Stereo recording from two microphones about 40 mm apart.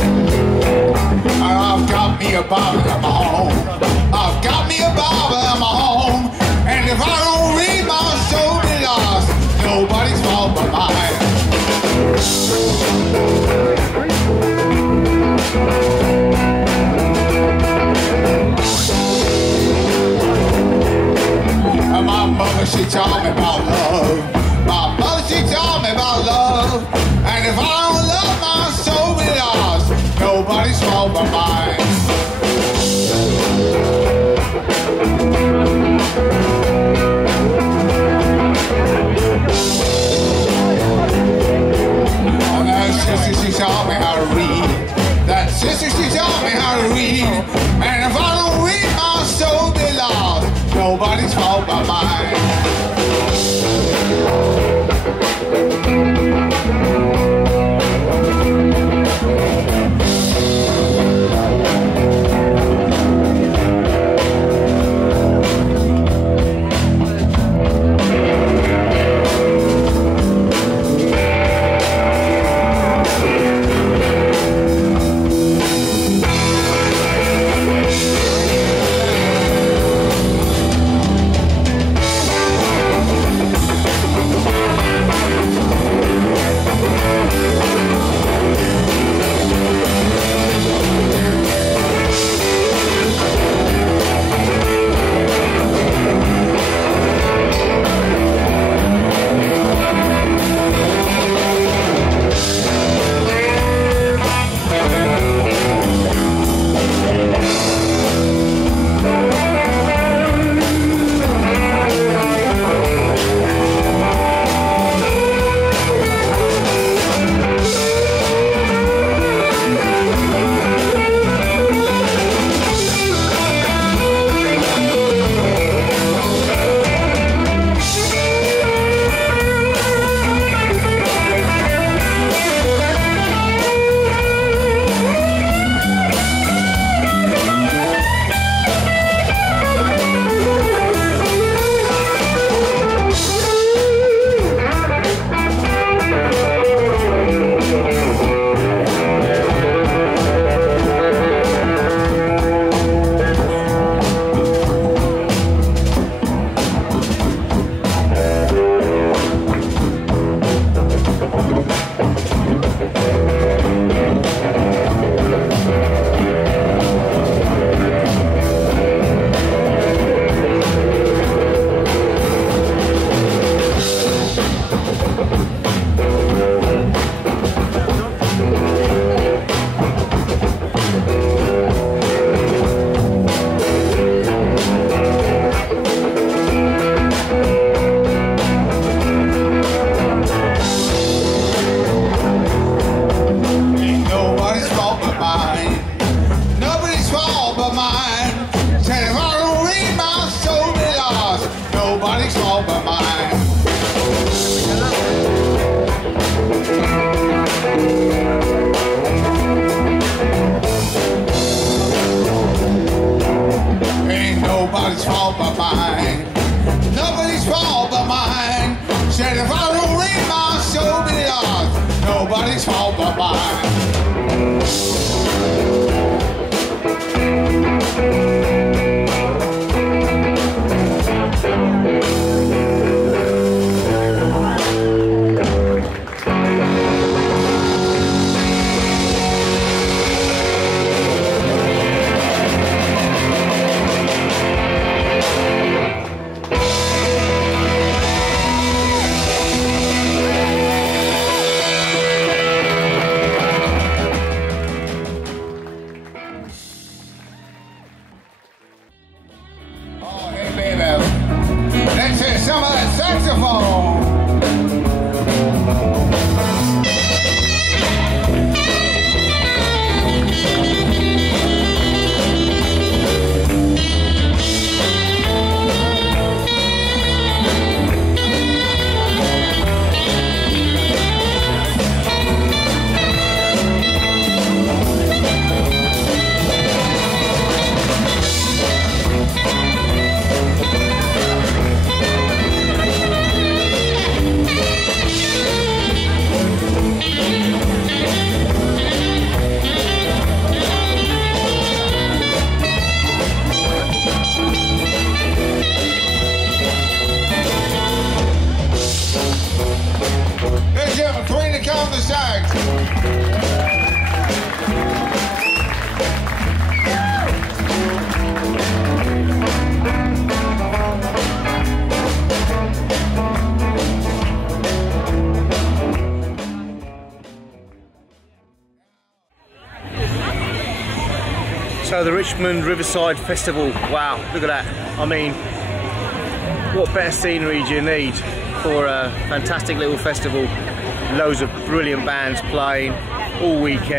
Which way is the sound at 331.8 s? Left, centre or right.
Centre.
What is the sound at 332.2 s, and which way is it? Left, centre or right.
Speech, centre.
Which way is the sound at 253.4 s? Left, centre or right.
Right.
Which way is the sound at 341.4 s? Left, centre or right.
Left.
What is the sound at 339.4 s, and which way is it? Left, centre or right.
A man's voice, centre.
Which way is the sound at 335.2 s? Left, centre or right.
Right.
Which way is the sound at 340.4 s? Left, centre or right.
Left.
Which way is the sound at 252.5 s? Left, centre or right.
Right.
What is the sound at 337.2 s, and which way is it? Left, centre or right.
Speech, right.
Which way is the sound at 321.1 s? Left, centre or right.
Centre.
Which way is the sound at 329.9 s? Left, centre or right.
Left.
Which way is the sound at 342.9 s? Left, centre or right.
Left.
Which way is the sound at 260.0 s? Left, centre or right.
Right.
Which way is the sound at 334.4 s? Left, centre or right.
Centre.